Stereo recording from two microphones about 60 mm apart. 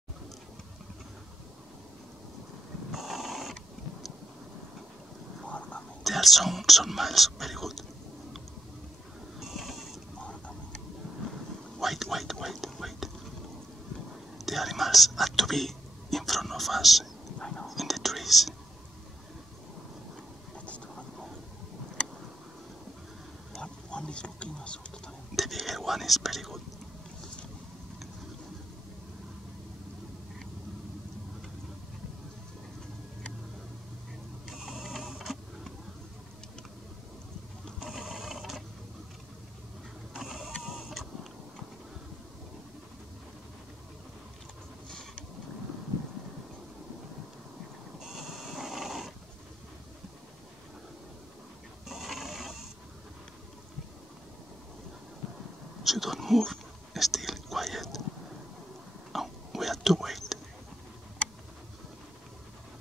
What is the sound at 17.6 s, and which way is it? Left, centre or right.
Whispering, centre.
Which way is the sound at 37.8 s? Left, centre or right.
Centre.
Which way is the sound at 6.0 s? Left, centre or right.
Centre.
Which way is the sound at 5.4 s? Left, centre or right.
Left.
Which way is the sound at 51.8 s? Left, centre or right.
Centre.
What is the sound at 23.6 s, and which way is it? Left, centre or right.
Speech, centre.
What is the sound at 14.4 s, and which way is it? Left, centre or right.
Whispering, centre.